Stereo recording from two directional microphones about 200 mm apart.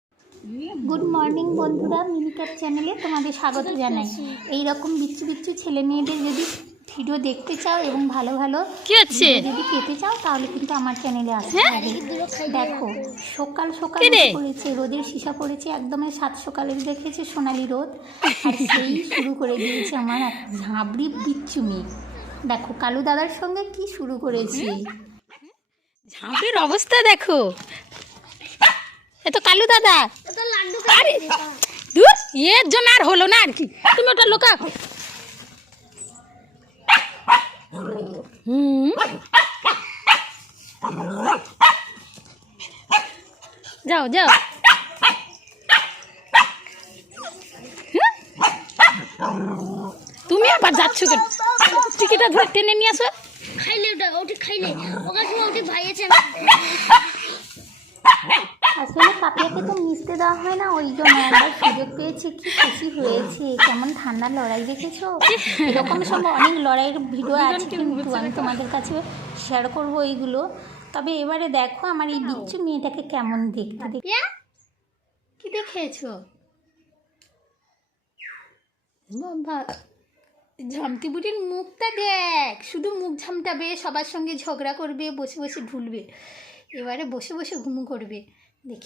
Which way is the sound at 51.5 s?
25° left (ahead or behind).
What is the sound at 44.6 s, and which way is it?
Dog, 10° left (ahead or behind).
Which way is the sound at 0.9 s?
35° right (ahead or behind).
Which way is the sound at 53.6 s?
55° left (ahead or behind).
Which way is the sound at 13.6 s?
25° right (ahead or behind).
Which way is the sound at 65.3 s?
Centre (ahead or behind).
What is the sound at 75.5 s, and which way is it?
A child's voice, 5° left (ahead or behind).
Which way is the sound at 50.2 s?
5° left (ahead or behind).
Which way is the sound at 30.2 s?
45° left (ahead or behind).